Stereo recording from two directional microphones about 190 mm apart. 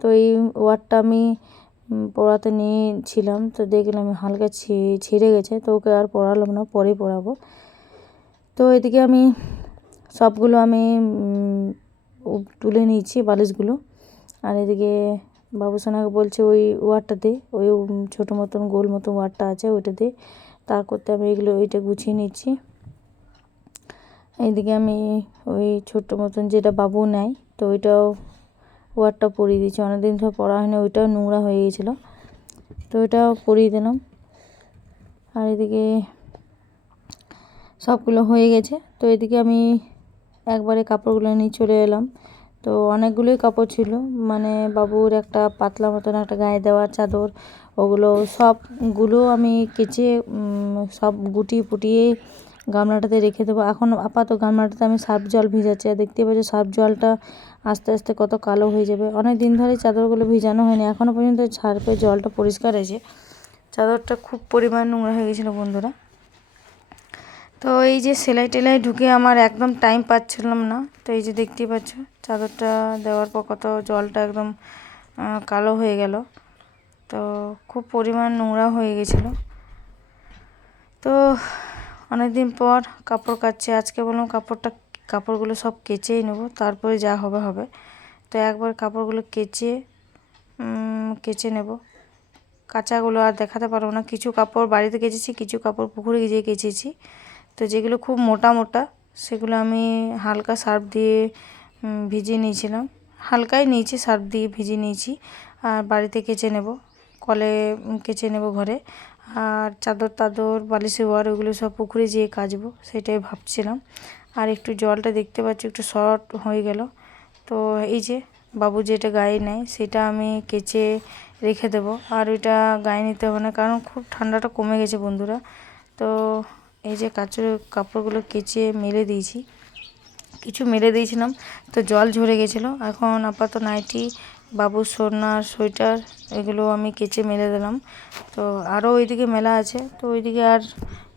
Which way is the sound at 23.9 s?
15° left (ahead or behind).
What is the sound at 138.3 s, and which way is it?
Speech, 20° left (ahead or behind).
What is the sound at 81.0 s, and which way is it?
A woman's voice, 15° left (ahead or behind).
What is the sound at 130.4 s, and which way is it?
Speech, 10° left (ahead or behind).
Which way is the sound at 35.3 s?
15° left (ahead or behind).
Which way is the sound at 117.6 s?
15° left (ahead or behind).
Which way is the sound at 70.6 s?
15° left (ahead or behind).